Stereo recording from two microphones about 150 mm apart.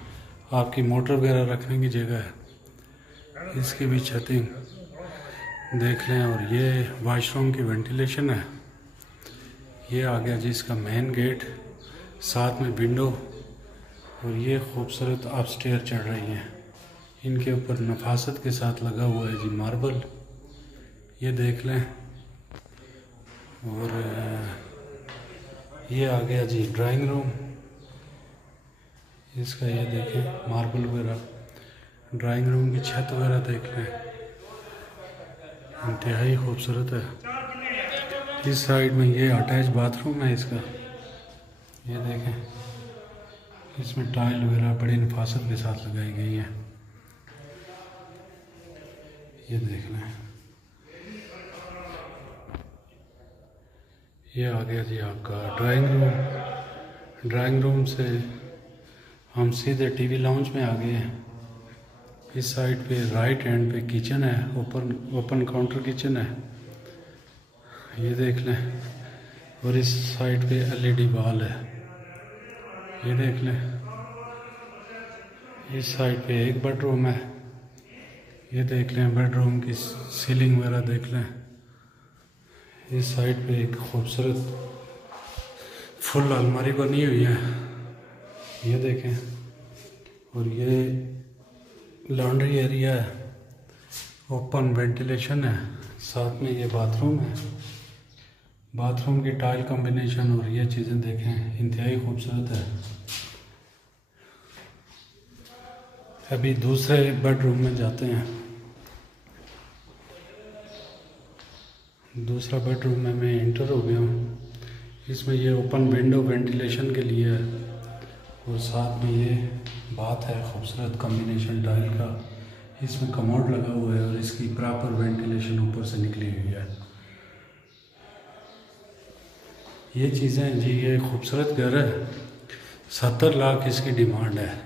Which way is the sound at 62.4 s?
Centre (ahead or behind).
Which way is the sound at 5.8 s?
5° right (ahead or behind).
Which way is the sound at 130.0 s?
10° right (ahead or behind).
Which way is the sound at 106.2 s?
10° right (ahead or behind).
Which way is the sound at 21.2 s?
5° left (ahead or behind).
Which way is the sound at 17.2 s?
10° left (ahead or behind).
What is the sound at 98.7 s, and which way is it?
A man's voice, 5° right (ahead or behind).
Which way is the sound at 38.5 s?
20° right (ahead or behind).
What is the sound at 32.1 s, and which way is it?
A man's voice, centre (ahead or behind).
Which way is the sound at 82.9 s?
10° right (ahead or behind).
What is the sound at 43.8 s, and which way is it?
A man's voice, 5° right (ahead or behind).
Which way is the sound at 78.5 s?
10° right (ahead or behind).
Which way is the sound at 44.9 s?
5° right (ahead or behind).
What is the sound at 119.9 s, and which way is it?
A man's voice, 5° left (ahead or behind).